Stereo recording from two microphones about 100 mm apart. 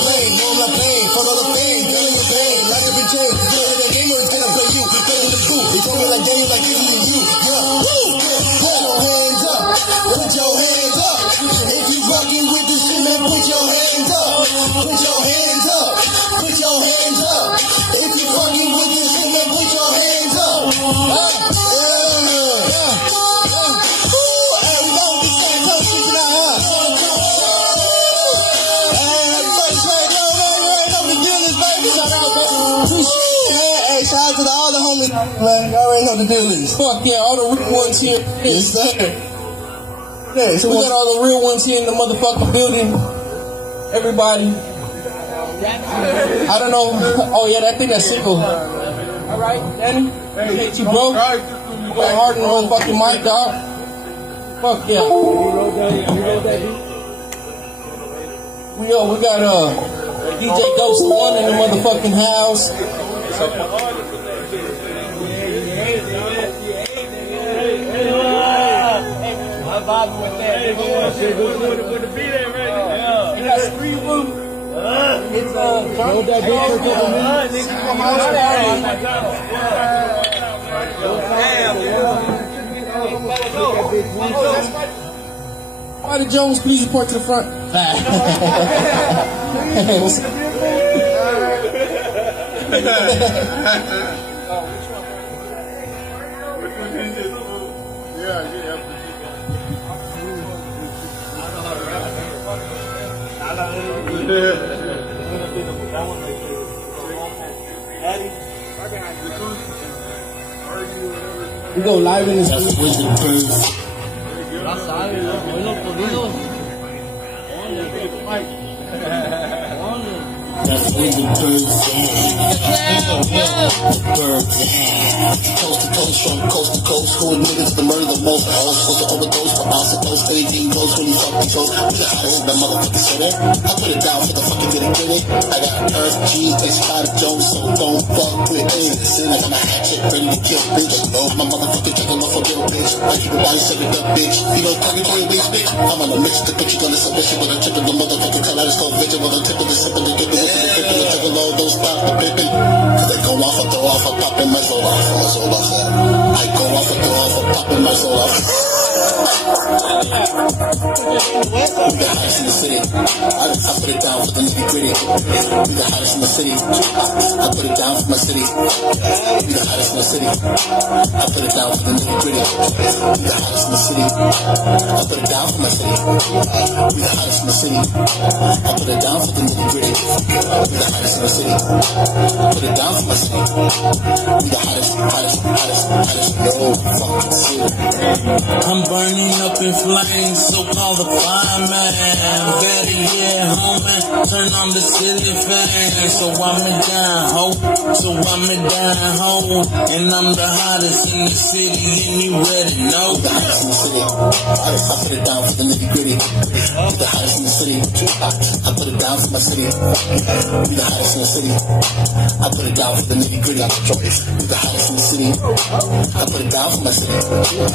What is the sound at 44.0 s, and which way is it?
Speech, 35° left (ahead or behind).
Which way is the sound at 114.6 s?
20° left (ahead or behind).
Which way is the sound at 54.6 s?
35° left (ahead or behind).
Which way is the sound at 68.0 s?
30° left (ahead or behind).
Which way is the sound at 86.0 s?
30° left (ahead or behind).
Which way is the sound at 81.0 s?
35° left (ahead or behind).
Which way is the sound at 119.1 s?
35° left (ahead or behind).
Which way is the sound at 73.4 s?
25° left (ahead or behind).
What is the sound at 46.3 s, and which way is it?
Speech, 30° left (ahead or behind).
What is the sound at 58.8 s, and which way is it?
Speech, 35° left (ahead or behind).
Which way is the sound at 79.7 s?
20° left (ahead or behind).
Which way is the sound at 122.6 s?
5° left (ahead or behind).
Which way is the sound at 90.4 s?
25° left (ahead or behind).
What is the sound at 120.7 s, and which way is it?
Music, 20° left (ahead or behind).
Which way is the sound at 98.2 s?
30° left (ahead or behind).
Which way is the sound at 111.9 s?
20° left (ahead or behind).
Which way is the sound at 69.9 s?
35° left (ahead or behind).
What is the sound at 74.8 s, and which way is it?
A man's voice, 35° left (ahead or behind).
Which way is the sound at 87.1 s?
30° left (ahead or behind).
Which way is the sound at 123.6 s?
15° left (ahead or behind).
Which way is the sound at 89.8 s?
35° left (ahead or behind).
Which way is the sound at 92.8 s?
30° left (ahead or behind).